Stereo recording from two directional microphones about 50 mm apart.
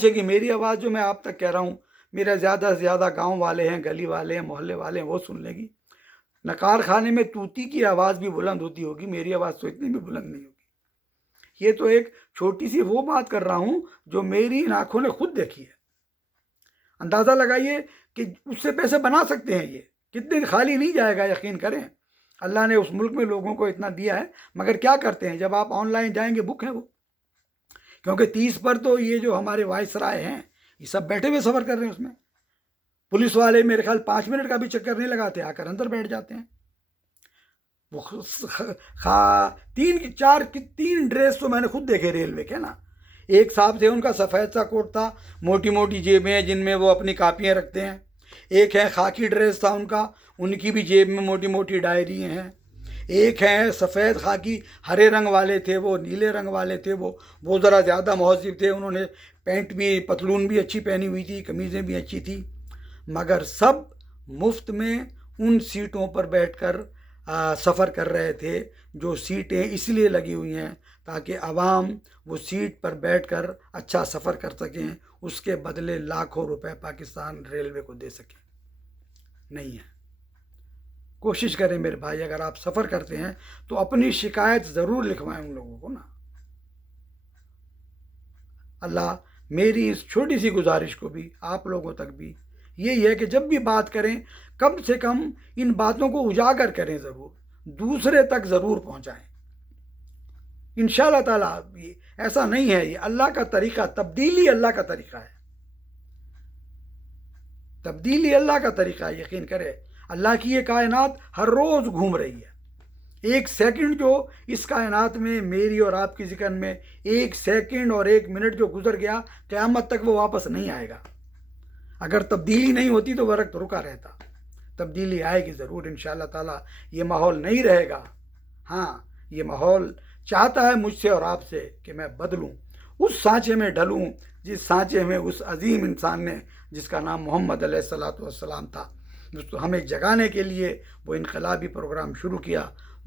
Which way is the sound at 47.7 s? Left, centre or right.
Centre.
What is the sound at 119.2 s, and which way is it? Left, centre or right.
Speech, right.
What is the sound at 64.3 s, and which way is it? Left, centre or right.
Speech, centre.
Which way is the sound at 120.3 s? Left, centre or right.
Right.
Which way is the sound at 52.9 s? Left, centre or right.
Centre.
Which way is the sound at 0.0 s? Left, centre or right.
Right.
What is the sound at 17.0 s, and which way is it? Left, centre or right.
Speech, right.